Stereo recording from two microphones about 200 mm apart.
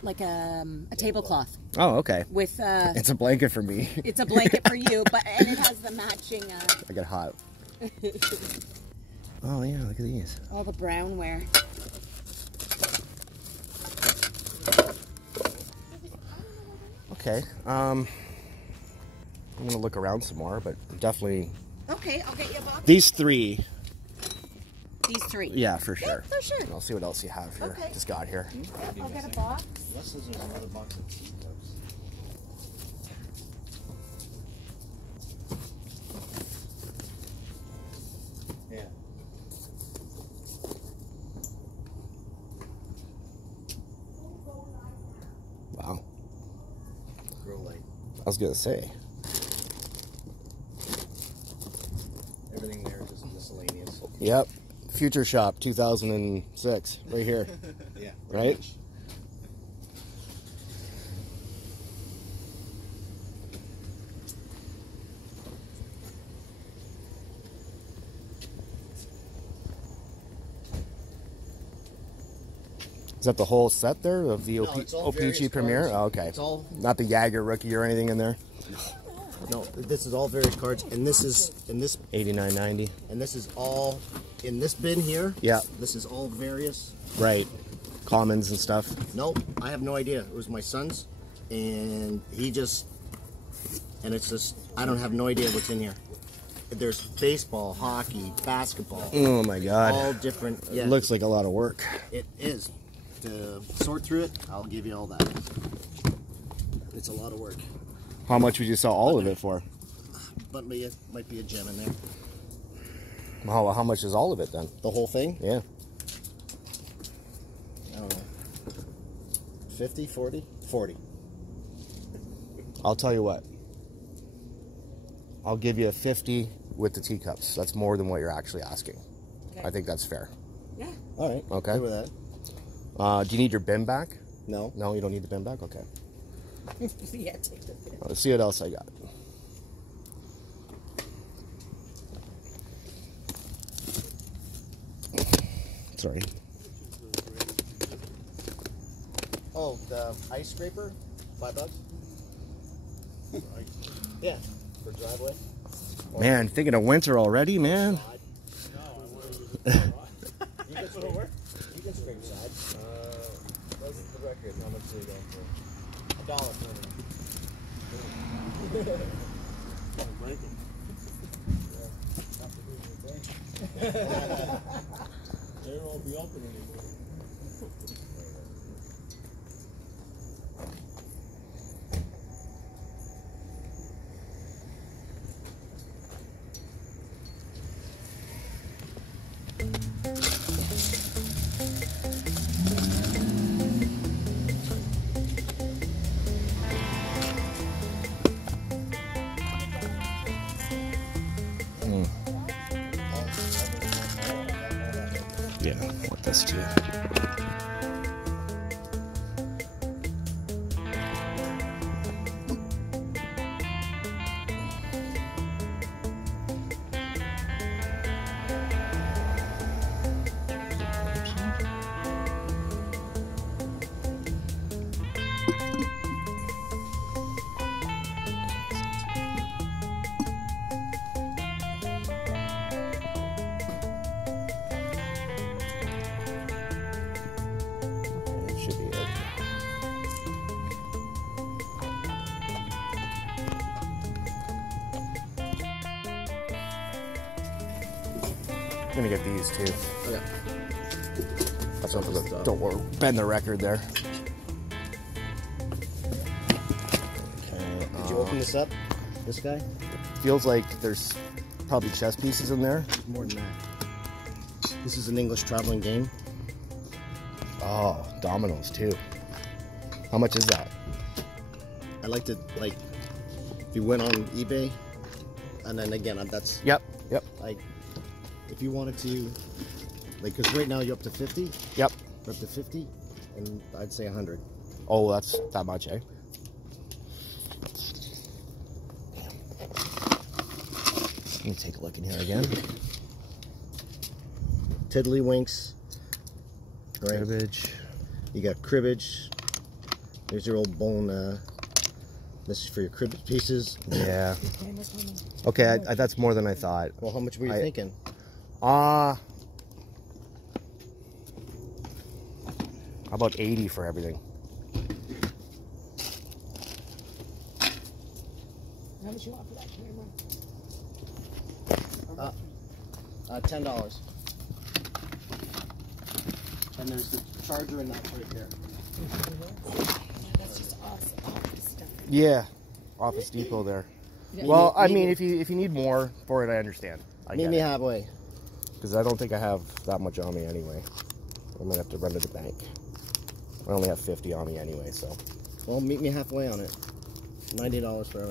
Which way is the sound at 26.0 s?
60° right (ahead or behind).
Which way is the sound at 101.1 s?
40° right (ahead or behind).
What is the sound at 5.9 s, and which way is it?
Speech, 60° right (ahead or behind).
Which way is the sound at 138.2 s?
35° right (ahead or behind).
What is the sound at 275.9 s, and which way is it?
Speech, 10° left (ahead or behind).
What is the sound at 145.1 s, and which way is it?
Keys jangling, 50° right (ahead or behind).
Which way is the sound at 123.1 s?
25° right (ahead or behind).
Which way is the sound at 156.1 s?
15° right (ahead or behind).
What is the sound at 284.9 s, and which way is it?
Speech, 15° right (ahead or behind).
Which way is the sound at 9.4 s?
15° right (ahead or behind).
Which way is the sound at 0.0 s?
60° right (ahead or behind).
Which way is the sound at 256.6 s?
Centre (ahead or behind).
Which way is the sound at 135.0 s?
35° right (ahead or behind).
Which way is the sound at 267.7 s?
20° right (ahead or behind).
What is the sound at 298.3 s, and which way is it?
Speech, 15° left (ahead or behind).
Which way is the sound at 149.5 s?
20° left (ahead or behind).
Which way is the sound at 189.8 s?
Centre (ahead or behind).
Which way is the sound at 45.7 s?
35° right (ahead or behind).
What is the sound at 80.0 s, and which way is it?
Speech, 15° right (ahead or behind).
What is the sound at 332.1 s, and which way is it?
A man's voice, 20° right (ahead or behind).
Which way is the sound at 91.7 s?
15° left (ahead or behind).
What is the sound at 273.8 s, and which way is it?
Speech, 5° left (ahead or behind).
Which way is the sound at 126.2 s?
25° right (ahead or behind).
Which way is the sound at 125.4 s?
45° right (ahead or behind).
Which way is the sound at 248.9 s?
Centre (ahead or behind).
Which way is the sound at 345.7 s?
50° left (ahead or behind).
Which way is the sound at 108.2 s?
5° right (ahead or behind).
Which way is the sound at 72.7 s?
30° right (ahead or behind).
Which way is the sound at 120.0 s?
40° left (ahead or behind).